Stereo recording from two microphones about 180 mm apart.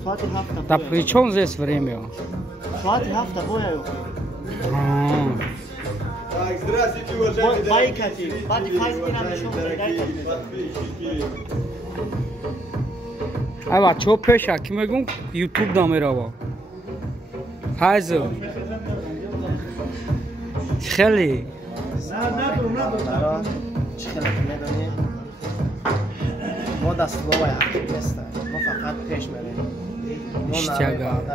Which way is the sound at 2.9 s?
25° left (ahead or behind).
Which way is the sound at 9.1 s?
35° left (ahead or behind).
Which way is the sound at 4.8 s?
5° left (ahead or behind).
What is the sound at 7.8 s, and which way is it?
Speech, 65° left (ahead or behind).